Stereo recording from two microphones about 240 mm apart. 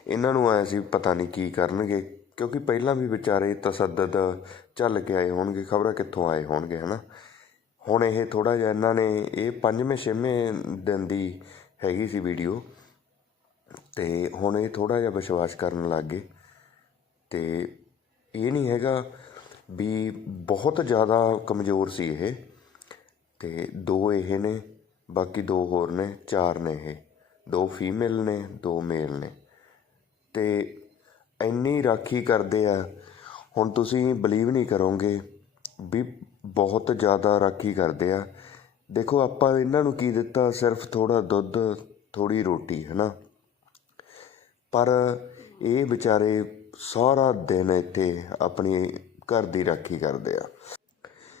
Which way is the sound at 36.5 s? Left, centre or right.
Left.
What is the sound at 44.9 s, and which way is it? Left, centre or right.
Speech, left.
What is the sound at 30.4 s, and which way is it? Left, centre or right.
Speech, centre.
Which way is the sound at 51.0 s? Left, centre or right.
Centre.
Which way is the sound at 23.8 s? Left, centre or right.
Centre.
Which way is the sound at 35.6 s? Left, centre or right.
Left.